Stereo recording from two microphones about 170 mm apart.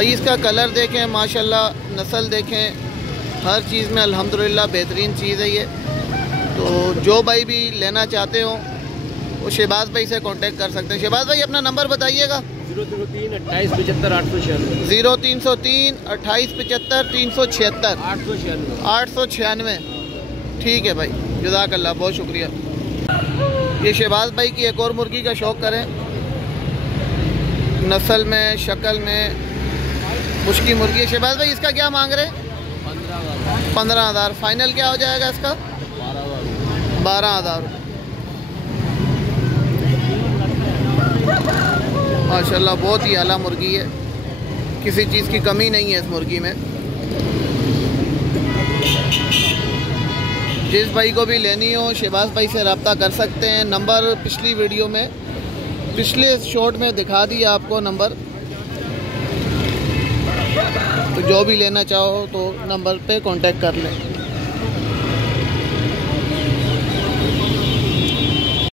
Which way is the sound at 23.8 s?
20° right (ahead or behind).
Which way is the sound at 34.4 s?
30° right (ahead or behind).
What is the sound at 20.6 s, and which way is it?
Speech, 15° right (ahead or behind).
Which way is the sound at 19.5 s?
30° right (ahead or behind).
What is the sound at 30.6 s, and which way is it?
Speech, 15° right (ahead or behind).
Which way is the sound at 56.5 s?
55° right (ahead or behind).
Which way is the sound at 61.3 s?
50° right (ahead or behind).